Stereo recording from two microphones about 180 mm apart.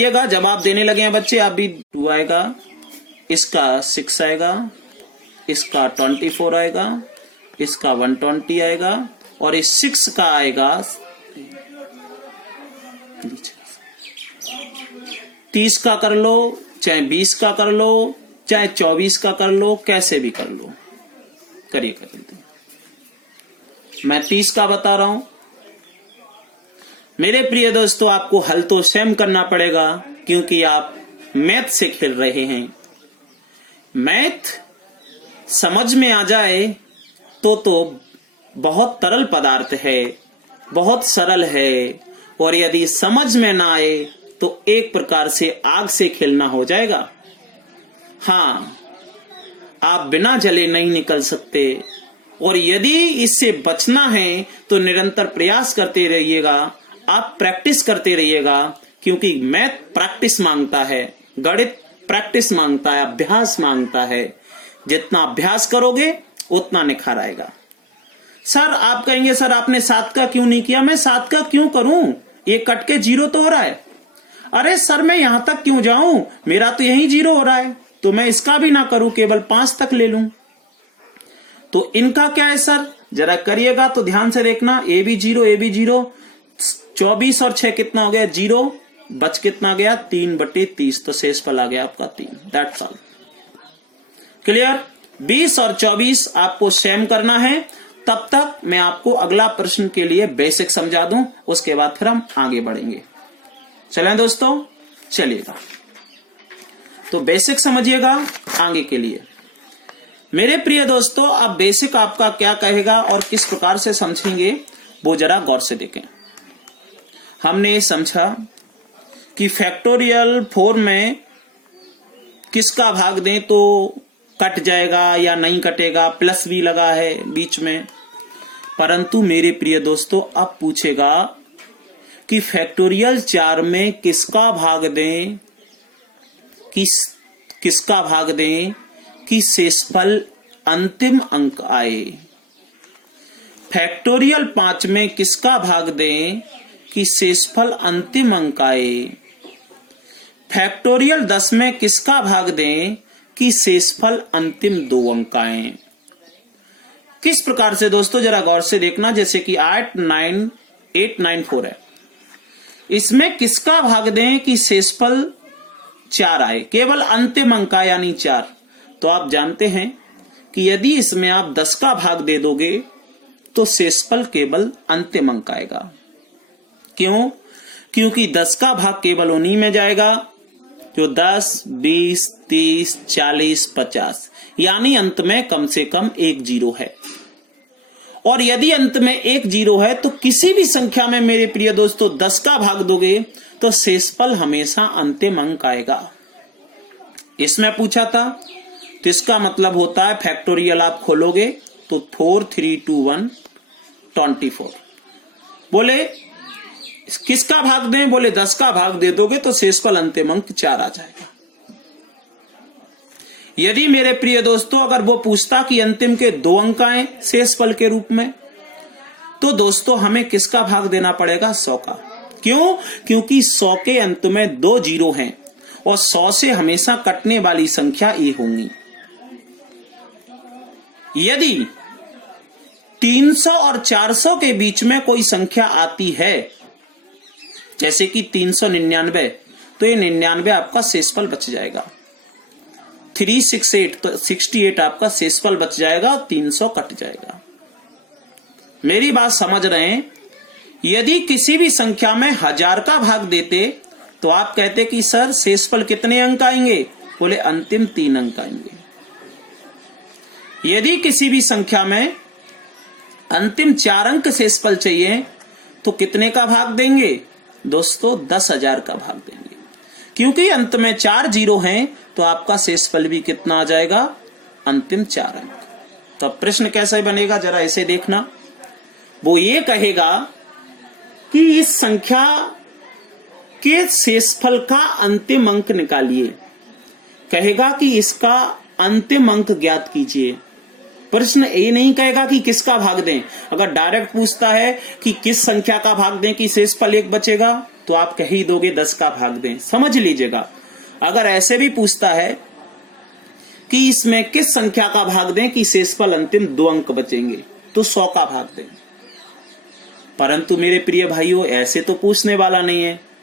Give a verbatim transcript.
जब आप देने लगे हैं बच्चे, आप भी टू आएगा, इसका सिक्स आएगा, इसका ट्वेंटी फोर आएगा, इसका वन ट्वेंटी आएगा, और इस सिक्स का आएगा तीस का कर लो, चाहे बीस का कर लो, चाहे चौबीस का कर लो, कैसे भी कर लो, करिए कर लेते। मैं तीस का बता रहा हूं। मेरे प्रिय दोस्तों, आपको हल तो स्वयं करना पड़ेगा क्योंकि आप मैथ से खेल रहे हैं। मैथ समझ में आ जाए तो तो बहुत तरल पदार्थ है, बहुत सरल है, और यदि समझ में ना आए तो एक प्रकार से आग से खेलना हो जाएगा। हाँ, आप बिना जले नहीं निकल सकते, और यदि इससे बचना है तो निरंतर प्रयास करते रहिएगा, आप प्रैक्टिस करते रहिएगा, क्योंकि मैथ प्रैक्टिस मांगता है, गणित प्रैक्टिस मांगता है, अभ्यास मांगता है। जितना अभ्यास करोगे उतना निखार आएगा। सर आप कहेंगे सर आपने सात का क्यों नहीं किया? मैं सात का क्यों करूं, ये कट के जीरो तो हो रहा है। अरे सर मैं यहां तक क्यों जाऊं, मेरा तो यही जीरो हो रहा है, तो मैं इसका भी ना करूं, केवल पांच तक ले लूं। तो इनका क्या है सर, जरा करिएगा तो ध्यान से देखना। ए भी जीरो, ए भी जीरो, चौबीस और छह कितना हो गया? जीरो, बच कितना गया? तीन बटे तीस, तो शेष फल आ गया आपका तीन। That's all. क्लियर? बीस और चौबीस आपको सेम करना है। तब तक मैं आपको अगला प्रश्न के लिए बेसिक समझा दूं, उसके बाद फिर हम आगे बढ़ेंगे। चलें दोस्तों, चलिएगा तो बेसिक समझिएगा आगे के लिए। मेरे प्रिय दोस्तों, अब बेसिक आपका क्या कहेगा और किस प्रकार से समझेंगे वो जरा गौर से देखें। हमने समझा कि फैक्टोरियल फोर में किसका भाग दें तो कट जाएगा या नहीं कटेगा, प्लस भी लगा है बीच में। परंतु मेरे प्रिय दोस्तों, अब पूछेगा कि फैक्टोरियल चार में किसका भाग दें, किस किसका भाग दें कि शेषफल अंतिम अंक आए। फैक्टोरियल पांच में किसका भाग दें कि शेषफल अंतिम अंक आए। फैक्टोरियल दस में किसका भाग दें कि शेषफल अंतिम दो अंक आए। किस प्रकार से दोस्तों, जरा गौर से देखना। जैसे कि आठ नाइन एट नाइन फोर है, इसमें किसका भाग दें कि शेषफल चार आए, केवल अंतिम अंक यानी चार। तो आप जानते हैं कि यदि इसमें आप दस का भाग दे दोगे तो शेषफल केवल अंतिम अंक आएगा। क्यों? क्योंकि दस का भाग केवल उन्हीं में जाएगा जो दस, बीस, तीस, चालीस, पचास, यानी अंत में कम से कम एक जीरो है। और यदि अंत में एक जीरो है तो किसी भी संख्या में मेरे प्रिय दोस्तों दस का भाग दोगे तो शेषफल हमेशा अंतिम अंक आएगा। इसमें पूछा था तो इसका मतलब होता है फैक्टोरियल आप खोलोगे तो four three to one twenty four. बोले किसका भाग दें? बोले दस का भाग दे दोगे तो शेषफल अंतिम अंक चार आ जाएगा। यदि मेरे प्रिय दोस्तों अगर वो पूछता कि अंतिम के दो अंक आए शेषफल के रूप में, तो दोस्तों हमें किसका भाग देना पड़ेगा? सौ का। क्यों? क्योंकि सौ के अंत में दो जीरो हैं और सौ से हमेशा कटने वाली संख्या ये होंगी। यदि तीन सौ और चार सौ के बीच में कोई संख्या आती है जैसे कि तीन सौ निन्यानवे, तो ये निन्यानवे आपका शेषफल बच जाएगा। तीन सौ अड़सठ तो अड़सठ आपका शेषफल बच जाएगा और तीन सौ कट जाएगा। मेरी बात समझ रहे हैं? यदि किसी भी संख्या में हजार का भाग देते तो आप कहते कि सर शेषफल कितने अंक आएंगे? बोले अंतिम तीन अंक आएंगे। यदि किसी भी संख्या में अंतिम चार अंक शेषफल चाहिए तो कितने का भाग देंगे? दोस्तों दस हजार का भाग देंगे। क्योंकि अंत में चार जीरो हैं तो आपका शेषफल भी कितना आ जाएगा? अंतिम चार अंक। तो प्रश्न कैसे बनेगा जरा इसे देखना। वो ये कहेगा कि इस संख्या के शेषफल का अंतिम अंक निकालिए। कहेगा कि इसका अंतिम अंक ज्ञात कीजिए। प्रश्न ये नहीं कहेगा कि किसका भाग दें। अगर डायरेक्ट पूछता है कि किस संख्या का भाग दें कि शेषफल एक बचेगा, तो आप कह ही दोगे दस का भाग दें। समझ लीजिएगा। अगर ऐसे भी पूछता है कि इसमें किस संख्या का भाग दें कि शेषफल अंतिम दो अंक बचेंगे, तो सौ का भाग दें। परंतु मेरे प्रिय भाइयों ऐसे तो पूछने वाला नहीं है।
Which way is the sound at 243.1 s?
65° right (ahead or behind).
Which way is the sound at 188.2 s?
50° right (ahead or behind).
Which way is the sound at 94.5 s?
60° right (ahead or behind).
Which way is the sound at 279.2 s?
55° right (ahead or behind).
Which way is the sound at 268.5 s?
60° right (ahead or behind).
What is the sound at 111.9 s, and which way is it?
Speech, 60° right (ahead or behind).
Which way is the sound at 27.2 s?
60° right (ahead or behind).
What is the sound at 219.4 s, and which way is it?
A man's voice, 65° right (ahead or behind).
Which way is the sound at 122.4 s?
65° right (ahead or behind).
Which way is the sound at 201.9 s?
60° right (ahead or behind).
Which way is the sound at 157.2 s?
65° right (ahead or behind).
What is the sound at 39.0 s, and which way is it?
Speech, 50° right (ahead or behind).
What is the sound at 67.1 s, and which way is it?
Speech, 55° right (ahead or behind).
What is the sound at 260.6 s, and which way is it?
Speech, 60° right (ahead or behind).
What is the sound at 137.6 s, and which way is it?
Speech, 55° right (ahead or behind).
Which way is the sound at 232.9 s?
65° right (ahead or behind).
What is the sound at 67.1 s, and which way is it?
Speech, 60° right (ahead or behind).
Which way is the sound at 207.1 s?
65° right (ahead or behind).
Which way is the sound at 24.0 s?
60° right (ahead or behind).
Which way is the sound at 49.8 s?
60° right (ahead or behind).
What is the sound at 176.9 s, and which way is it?
Speech, 65° right (ahead or behind).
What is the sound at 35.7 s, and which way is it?
Speech, 50° right (ahead or behind).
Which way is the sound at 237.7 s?
60° right (ahead or behind).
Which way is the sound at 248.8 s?
60° right (ahead or behind).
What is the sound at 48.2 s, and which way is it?
Speech, 50° right (ahead or behind).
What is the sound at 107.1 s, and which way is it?
Speech, 65° right (ahead or behind).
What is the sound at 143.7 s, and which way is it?
Speech, 65° right (ahead or behind).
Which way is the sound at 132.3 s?
65° right (ahead or behind).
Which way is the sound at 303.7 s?
55° right (ahead or behind).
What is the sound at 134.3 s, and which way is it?
Speech, 50° right (ahead or behind).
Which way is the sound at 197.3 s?
60° right (ahead or behind).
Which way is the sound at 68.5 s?
60° right (ahead or behind).